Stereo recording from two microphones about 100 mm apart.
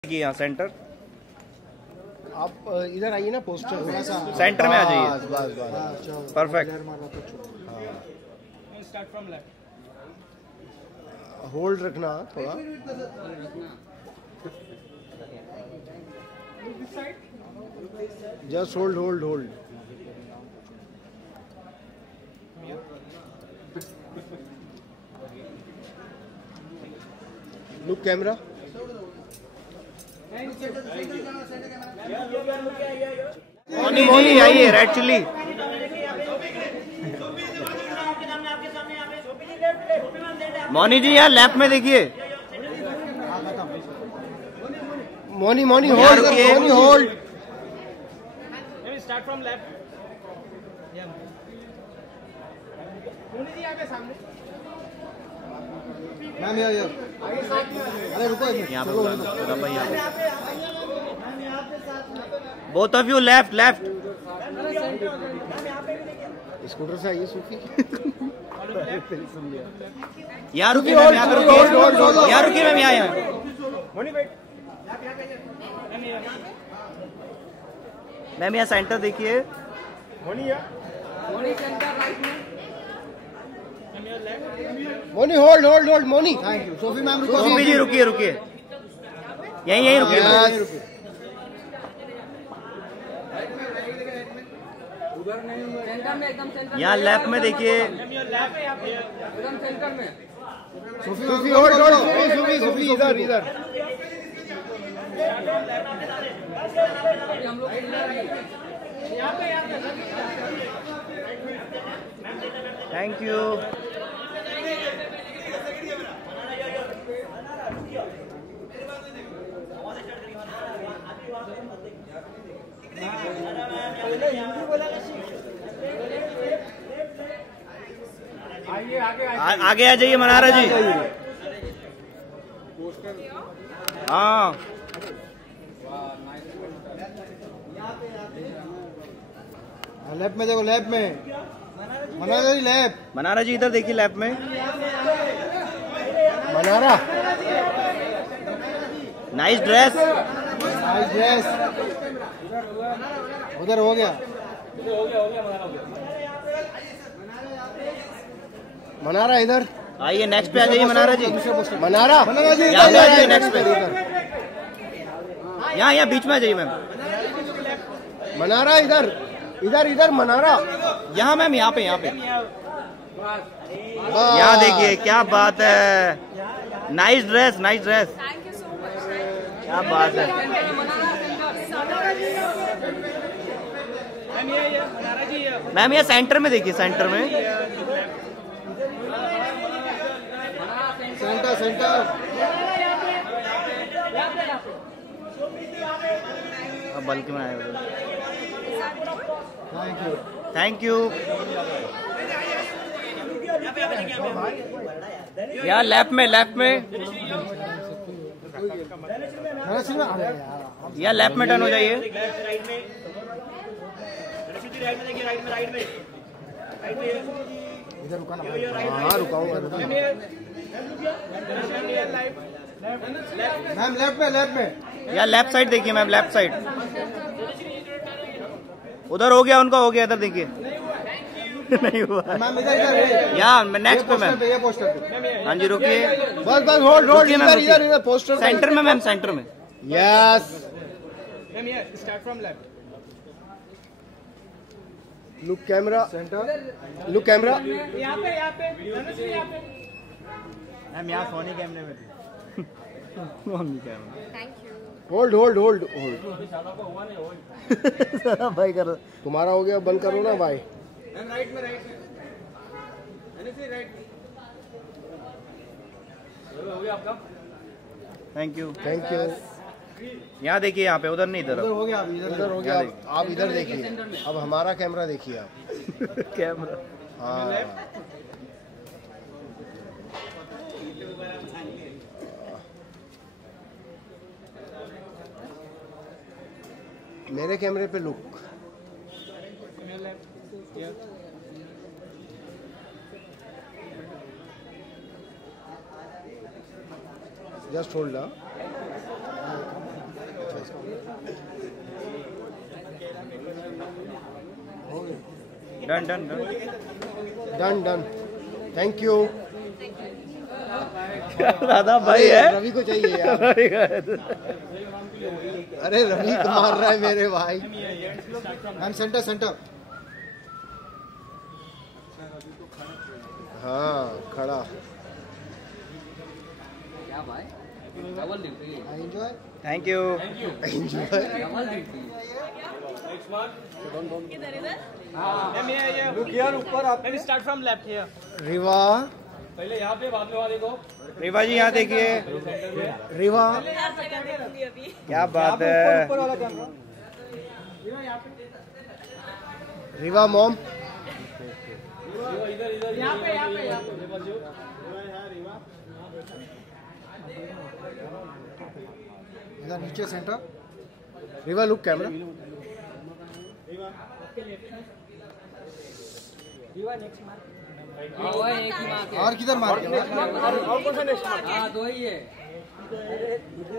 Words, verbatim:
यहाँ सेंटर आप इधर आइए ना, पोस्टर सेंटर में आ जाइए, बस बस परफेक्ट। होल्ड रखना थोड़ा, just hold hold hold. Look camera, Moni Moni आइए, रेड चिल्ली। मोनी जी यहाँ लेफ्ट में देखिए। Moni Moni hold, Moni hold. Start from left. Moni जी यहाँ पे सामने। मैम यार यार अरे रुको, यहाँ पे both of you left left. Scooter से आइए सूफी। यहाँ रुकिए मैम, यहाँ पे रुकिए, यहाँ रुकिए मैम, यहाँ यहाँ मैम, यहाँ सेंटर देखिए। Moni hold hold hold Moni. Thank you Sophie ma'am. Sophie जी रुकिए रुकिए, यहीं यहीं रुकिए, उधर नहीं, सेंटर में, एकदम सेंटर। यहाँ लेफ्ट में देखिए, एकदम सेंटर में। Sophie hold hold, Sophie Sophie इधर इधर। हम लोग यहाँ पे यहाँ पे। Thank you. आगे आ जाइए मनारा जी। हाँ लेफ्ट में देखो, लेफ्ट में मनारा जी, लेफ्ट मनारा जी इधर देखिए, लेफ्ट में Mannara. Nice dress, nice dress. उधर हो गया, हो गया हो गया मनारा इधर आइए, नेक्स्ट पे आ जाइए मनारा जी। मनारा मनारा जी यहाँ आ जाइए, नेक्स्ट पे यहाँ यहाँ बीच में आ जाइए मैम। मनारा इधर इधर इधर मनारा यहाँ मैम, यहाँ पे यहाँ पे यहाँ देखिए, क्या बात है। नाइस ड्रेस, नाइस ड्रेस, क्या बात है। मैम ये सेंटर में देखिए, सेंटर में सेंटर सेंटर अब बल्कि में आए हो। थैंक यू थैंक यू यार। लेफ्ट में लेफ्ट में यार लेफ्ट में टर्न हो जाइए। इधर रुका ना। हाँ रुका हुआ। मैम लेफ्ट में लेफ्ट में यार लेफ्ट साइड देखिए मैम लेफ्ट साइड। उधर हो गया उनका हो गया इधर देखिए। नहीं हुआ मैम इधर इधर यार नेक्स्ट पे मैम ये पोस्टर पे। हाँ जी रुकिए बस बस होल्ड होल्ड इधर इधर इधर पोस्टर सेंटर में मैम सेंटर में। यस मैम ये start from left. Look camera centre look camera यहाँ पे यहाँ पे यहाँ पे मैम यहाँ सोनी कैमरे में Soni camera. Thank you hold hold hold hold भाई करो तुम्हारा हो गया बंद करो ना भाई। राइट में राइट में राइट हो गया आपका। Thank you thank you. यहाँ देखिए यहाँ पे उधर नहीं इधर हो गया अब इधर हो गया। आप इधर देखिए अब हमारा कैमरा देखिए आप कैमरा। हाँ मेरे कैमरे पे लुक। जस्ट होल्ड ना। Done done done done done. Thank you दादा भाई है रवि को चाहिए यार। अरे रवि तो मार रहा है मेरे भाई। हम सेंटर सेंटर। हाँ खड़ा क्या भाई double duty. Enjoy thank you enjoy इधर इधर। हां ये ये लुक हियर ऊपर आप मे start from left here. Riva पहले यहाँ पे बाद में वहाँ देखो। रिवा जी यहाँ देखिए रिवा क्या बात है। ऊपर वाला कैमरा रिवा मॉम इधर इधर यहाँ पे यहाँ पे यहाँ पे इधर नीचे सेंटर। Riva look camera. और किधर मार और कौन सा नेक्स्ट? हाँ दो ही है।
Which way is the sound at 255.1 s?
50° left (ahead or behind).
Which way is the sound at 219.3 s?
45° left (ahead or behind).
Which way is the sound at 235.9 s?
45° left (ahead or behind).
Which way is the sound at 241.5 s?
35° right (ahead or behind).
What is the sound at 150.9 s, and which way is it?
A man's voice, 35° left (ahead or behind).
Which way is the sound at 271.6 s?
45° left (ahead or behind).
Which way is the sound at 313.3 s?
10° right (ahead or behind).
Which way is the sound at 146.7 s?
45° left (ahead or behind).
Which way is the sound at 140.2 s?
45° left (ahead or behind).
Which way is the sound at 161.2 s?
45° left (ahead or behind).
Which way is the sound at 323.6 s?
45° left (ahead or behind).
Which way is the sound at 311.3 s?
5° right (ahead or behind).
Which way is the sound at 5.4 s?
45° left (ahead or behind).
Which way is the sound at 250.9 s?
35° right (ahead or behind).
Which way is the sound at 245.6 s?
40° left (ahead or behind).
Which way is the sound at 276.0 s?
5° left (ahead or behind).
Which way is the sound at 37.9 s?
Centre (ahead or behind).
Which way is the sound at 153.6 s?
45° left (ahead or behind).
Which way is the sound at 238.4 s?
Centre (ahead or behind).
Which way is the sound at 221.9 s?
45° right (ahead or behind).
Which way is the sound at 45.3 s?
45° left (ahead or behind).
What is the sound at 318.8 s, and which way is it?
A man's voice, 50° left (ahead or behind).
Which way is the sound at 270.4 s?
5° right (ahead or behind).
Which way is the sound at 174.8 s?
5° right (ahead or behind).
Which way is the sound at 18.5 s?
45° left (ahead or behind).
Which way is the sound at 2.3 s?
40° left (ahead or behind).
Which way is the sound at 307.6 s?
45° left (ahead or behind).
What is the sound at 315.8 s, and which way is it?
A man's voice, 45° left (ahead or behind).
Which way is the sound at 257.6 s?
Centre (ahead or behind).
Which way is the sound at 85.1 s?
45° left (ahead or behind).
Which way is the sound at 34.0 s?
55° left (ahead or behind).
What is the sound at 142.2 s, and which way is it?
Speech, 40° left (ahead or behind).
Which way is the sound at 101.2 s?
50° left (ahead or behind).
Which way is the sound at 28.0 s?
45° left (ahead or behind).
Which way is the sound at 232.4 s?
40° left (ahead or behind).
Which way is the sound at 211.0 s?
Centre (ahead or behind).